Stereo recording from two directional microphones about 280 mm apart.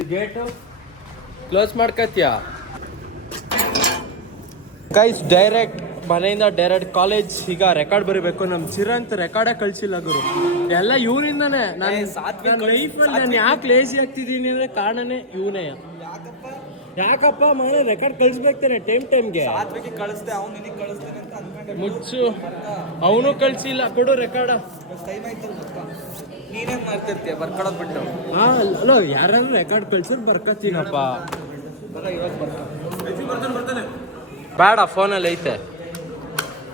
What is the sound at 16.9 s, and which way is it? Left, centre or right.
Speech, left.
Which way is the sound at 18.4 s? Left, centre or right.
Left.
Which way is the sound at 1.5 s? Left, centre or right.
Centre.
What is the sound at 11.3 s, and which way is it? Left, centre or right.
Speech, left.